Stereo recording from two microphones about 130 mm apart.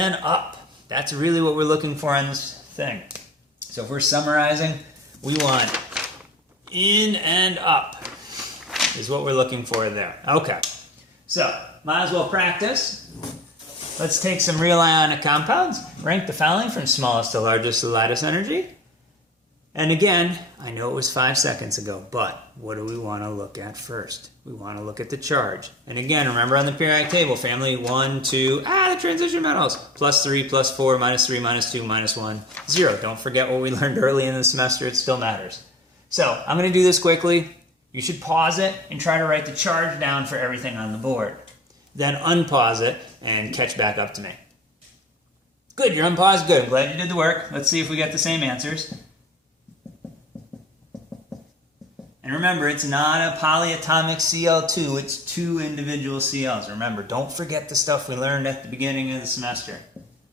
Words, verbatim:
and up. That's really what we're looking for on this thing. So if we're summarizing, we want in and up is what we're looking for there. Okay, so might as well practice. Let's take some real ionic compounds, rank the following from smallest to largest lattice energy. And again, I know it was five seconds ago, but what do we want to look at first? We want to look at the charge. And again, remember on the periodic table, family one, two, ah, the transition metals. Plus three, plus four, minus three, minus two, minus one, zero. Don't forget what we learned early in the semester. It still matters. So I'm going to do this quickly. You should pause it and try to write the charge down for everything on the board. Then unpause it and catch back up to me. Good, you're unpaused. Good. I'm glad you did the work. Let's see if we get the same answers. And remember, it's not a polyatomic C L two, it's two individual C Ls. Remember, don't forget the stuff we learned at the beginning of the semester.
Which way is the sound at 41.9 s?
30° right (ahead or behind).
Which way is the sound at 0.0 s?
35° right (ahead or behind).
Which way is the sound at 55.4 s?
15° right (ahead or behind).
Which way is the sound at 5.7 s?
5° right (ahead or behind).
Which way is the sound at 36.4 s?
20° right (ahead or behind).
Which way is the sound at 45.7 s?
30° right (ahead or behind).